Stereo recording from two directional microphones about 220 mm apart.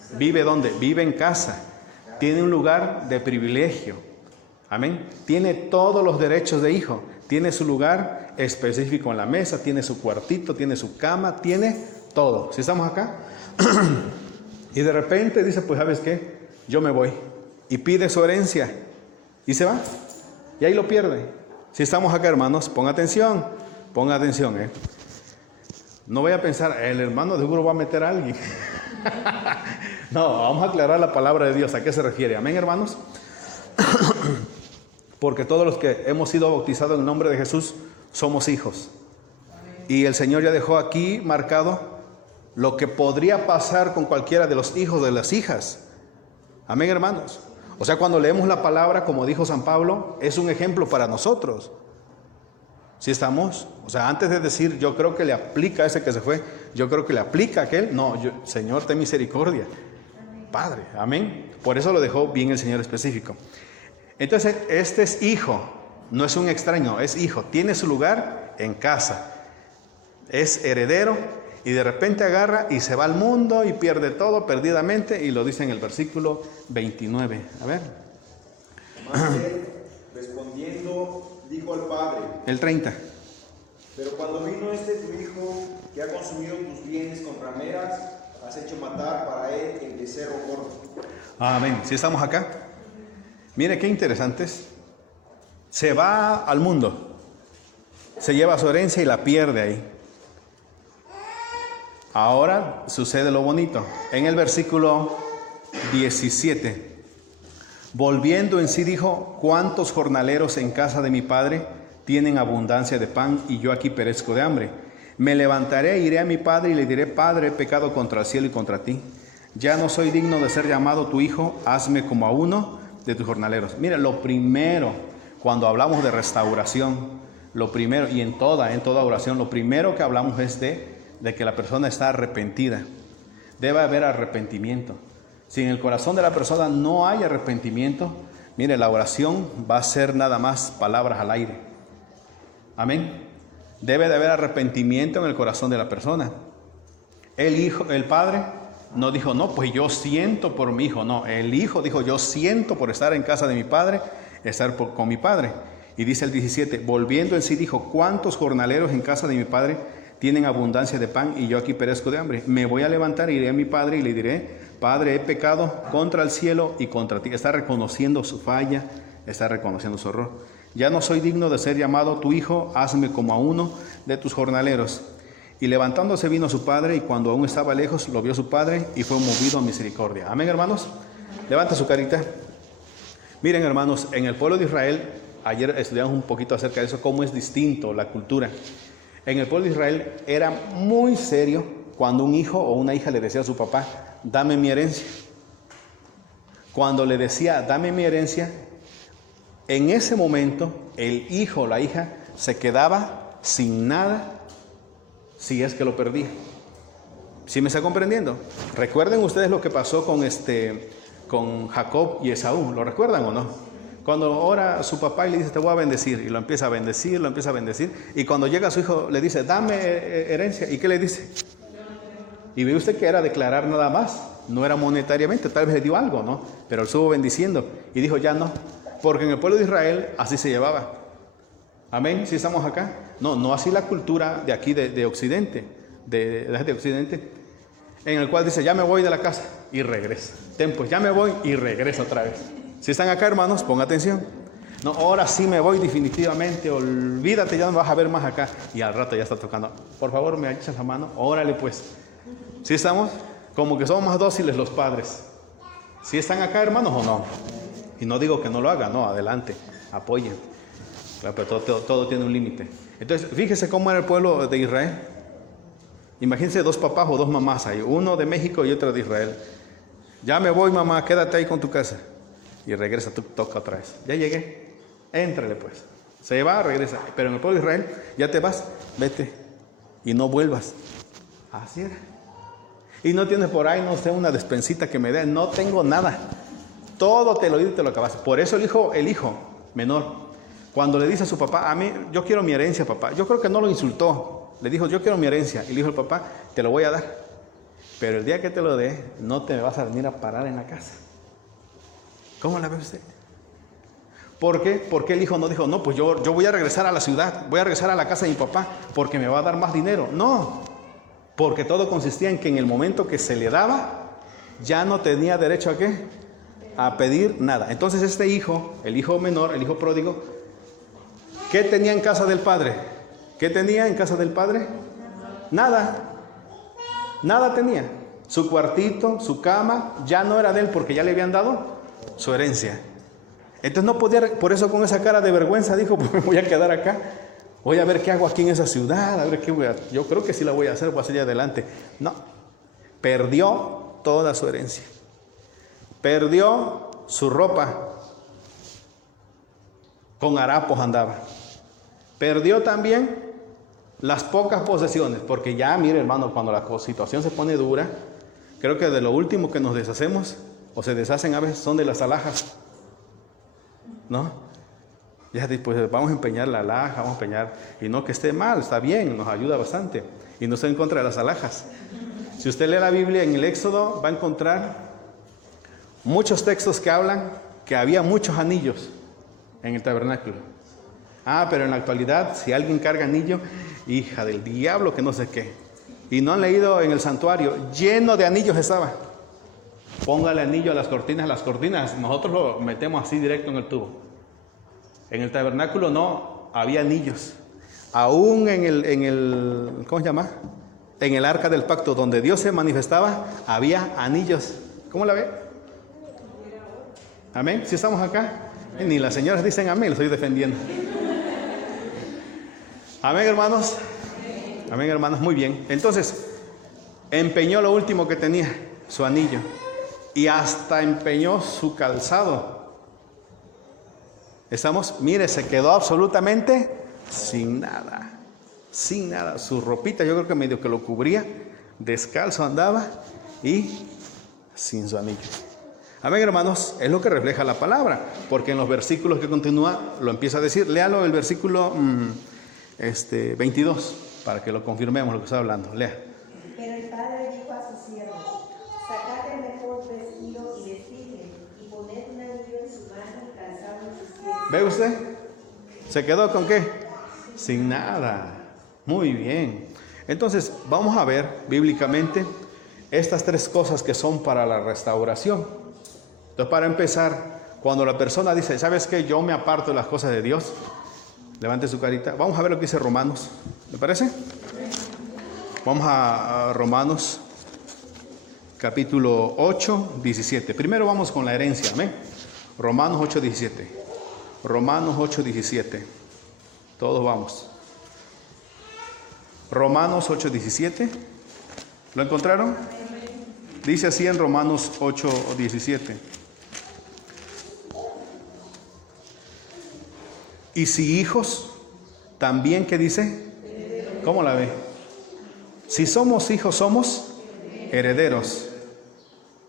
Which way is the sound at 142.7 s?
40° left (ahead or behind).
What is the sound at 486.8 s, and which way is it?
A man's voice, 45° left (ahead or behind).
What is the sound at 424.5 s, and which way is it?
A man's voice, 50° left (ahead or behind).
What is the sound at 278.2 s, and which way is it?
A man's voice, 50° left (ahead or behind).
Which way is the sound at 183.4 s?
50° left (ahead or behind).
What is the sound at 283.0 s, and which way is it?
A man's voice, 50° left (ahead or behind).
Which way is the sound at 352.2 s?
45° left (ahead or behind).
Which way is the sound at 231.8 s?
45° left (ahead or behind).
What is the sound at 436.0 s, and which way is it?
A man's voice, 50° left (ahead or behind).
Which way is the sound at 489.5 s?
45° left (ahead or behind).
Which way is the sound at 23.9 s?
50° left (ahead or behind).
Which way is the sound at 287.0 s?
50° left (ahead or behind).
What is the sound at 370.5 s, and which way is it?
A man's voice, 50° left (ahead or behind).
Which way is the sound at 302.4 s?
50° left (ahead or behind).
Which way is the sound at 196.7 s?
50° left (ahead or behind).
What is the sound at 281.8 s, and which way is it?
A man's voice, 45° left (ahead or behind).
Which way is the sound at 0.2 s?
50° left (ahead or behind).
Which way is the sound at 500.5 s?
45° left (ahead or behind).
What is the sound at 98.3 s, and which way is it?
A man's voice, 50° left (ahead or behind).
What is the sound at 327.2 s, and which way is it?
A man's voice, 50° left (ahead or behind).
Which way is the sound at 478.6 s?
45° left (ahead or behind).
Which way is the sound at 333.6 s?
55° left (ahead or behind).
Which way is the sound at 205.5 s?
40° left (ahead or behind).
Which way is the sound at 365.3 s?
50° left (ahead or behind).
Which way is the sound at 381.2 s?
45° left (ahead or behind).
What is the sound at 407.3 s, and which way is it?
A man's voice, 40° left (ahead or behind).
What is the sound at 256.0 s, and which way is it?
Speech, 40° left (ahead or behind).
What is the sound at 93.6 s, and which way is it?
A man's voice, 45° left (ahead or behind).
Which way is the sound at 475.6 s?
45° left (ahead or behind).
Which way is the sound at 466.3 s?
45° left (ahead or behind).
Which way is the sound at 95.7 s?
45° left (ahead or behind).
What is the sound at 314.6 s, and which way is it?
A man's voice, 50° left (ahead or behind).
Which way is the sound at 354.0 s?
45° left (ahead or behind).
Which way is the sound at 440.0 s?
45° left (ahead or behind).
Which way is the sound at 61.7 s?
45° left (ahead or behind).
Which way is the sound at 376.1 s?
50° left (ahead or behind).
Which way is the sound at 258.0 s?
40° left (ahead or behind).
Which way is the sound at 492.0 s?
45° left (ahead or behind).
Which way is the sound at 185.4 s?
45° left (ahead or behind).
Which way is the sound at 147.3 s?
45° left (ahead or behind).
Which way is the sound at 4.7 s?
45° left (ahead or behind).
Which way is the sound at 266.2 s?
45° left (ahead or behind).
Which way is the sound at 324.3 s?
40° left (ahead or behind).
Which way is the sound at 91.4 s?
45° left (ahead or behind).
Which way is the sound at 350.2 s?
45° left (ahead or behind).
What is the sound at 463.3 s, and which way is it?
A man's voice, 50° left (ahead or behind).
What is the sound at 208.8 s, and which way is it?
A man's voice, 50° left (ahead or behind).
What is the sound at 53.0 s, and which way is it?
A man's voice, 55° left (ahead or behind).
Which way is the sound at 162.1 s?
45° left (ahead or behind).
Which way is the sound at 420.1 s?
50° left (ahead or behind).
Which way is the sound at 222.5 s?
40° left (ahead or behind).